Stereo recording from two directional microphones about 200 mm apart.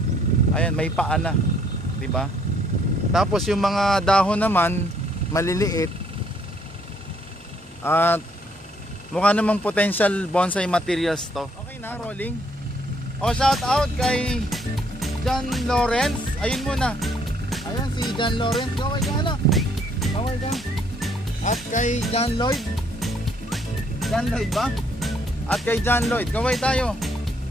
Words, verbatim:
Ayan, may paa na, 'di ba? Tapos yung mga dahon naman maliliit at mukha namang potential bonsai materials to. Okay na, rolling. O, shout out kay John Lawrence. Ayun muna. Ayan si John Lawrence. Gaway ka ano? Gaway ka. At kay John Lloyd. John Lloyd ba? At kay John Lloyd. Gaway tayo.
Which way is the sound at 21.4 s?
40° left (ahead or behind).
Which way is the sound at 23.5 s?
Centre (ahead or behind).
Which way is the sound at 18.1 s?
25° left (ahead or behind).